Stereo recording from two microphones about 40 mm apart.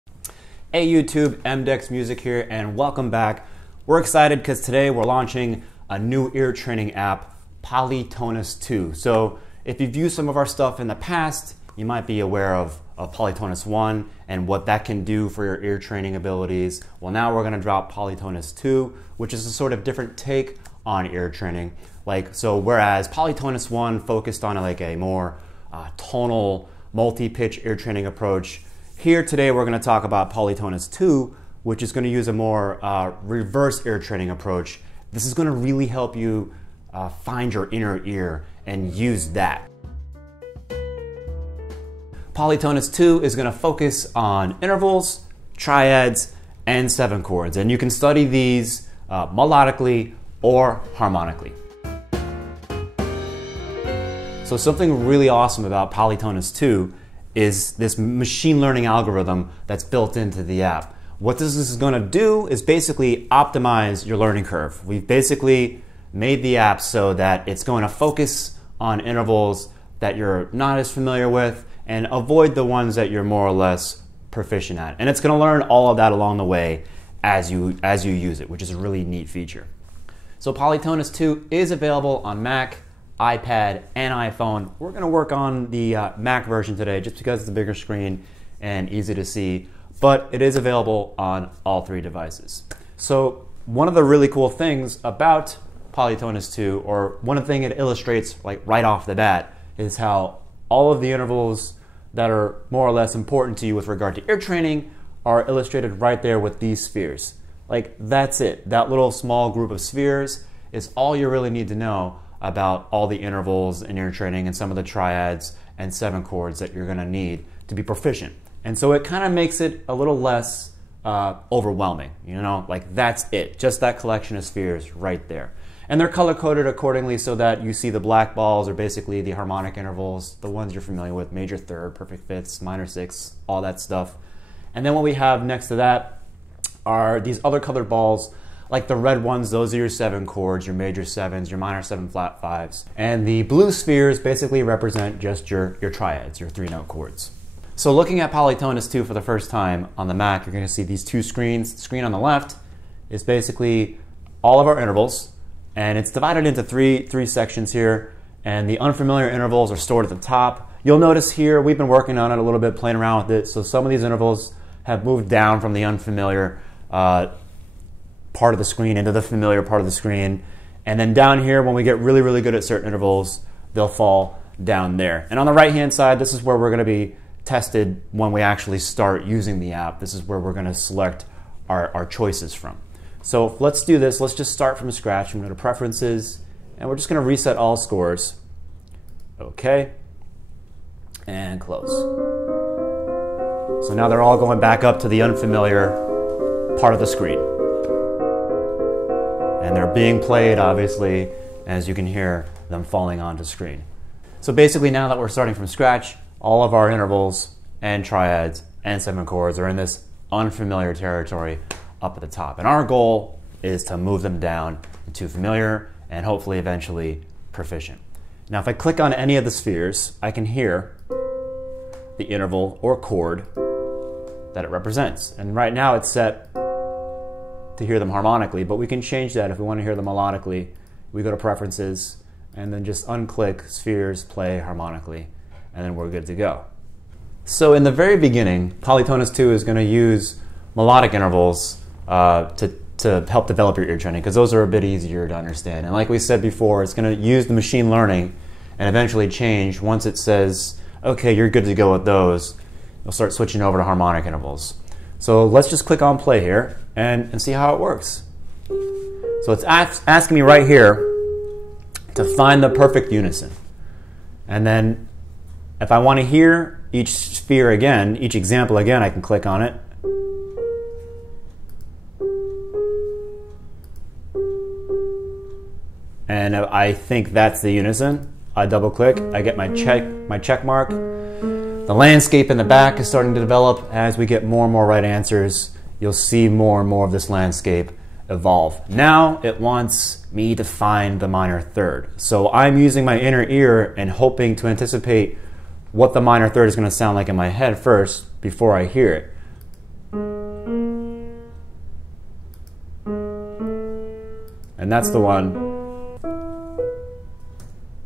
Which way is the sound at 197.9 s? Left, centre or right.
Right.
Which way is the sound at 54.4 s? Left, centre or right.
Centre.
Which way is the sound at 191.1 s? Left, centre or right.
Right.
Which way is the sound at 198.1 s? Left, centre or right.
Right.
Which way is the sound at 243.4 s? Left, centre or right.
Right.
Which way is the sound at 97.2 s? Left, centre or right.
Right.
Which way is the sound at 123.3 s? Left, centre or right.
Right.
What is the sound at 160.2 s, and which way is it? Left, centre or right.
Speech, right.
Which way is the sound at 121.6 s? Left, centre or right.
Centre.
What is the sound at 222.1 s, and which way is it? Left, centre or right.
Speech, right.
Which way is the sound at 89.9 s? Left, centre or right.
Right.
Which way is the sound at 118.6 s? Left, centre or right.
Right.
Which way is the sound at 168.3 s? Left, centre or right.
Right.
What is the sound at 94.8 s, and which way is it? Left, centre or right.
Speech, right.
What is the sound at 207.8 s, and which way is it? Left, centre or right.
Speech, centre.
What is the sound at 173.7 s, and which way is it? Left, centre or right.
A man's voice, right.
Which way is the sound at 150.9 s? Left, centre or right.
Centre.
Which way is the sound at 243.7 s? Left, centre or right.
Centre.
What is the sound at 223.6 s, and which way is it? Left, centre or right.
Piano, right.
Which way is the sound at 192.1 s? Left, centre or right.
Right.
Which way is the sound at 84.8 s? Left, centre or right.
Right.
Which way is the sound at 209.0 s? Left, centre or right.
Right.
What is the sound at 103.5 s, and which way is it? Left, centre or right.
Speech, centre.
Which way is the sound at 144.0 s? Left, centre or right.
Right.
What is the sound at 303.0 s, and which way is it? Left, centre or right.
Music, right.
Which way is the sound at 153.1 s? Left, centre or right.
Right.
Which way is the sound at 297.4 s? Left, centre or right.
Centre.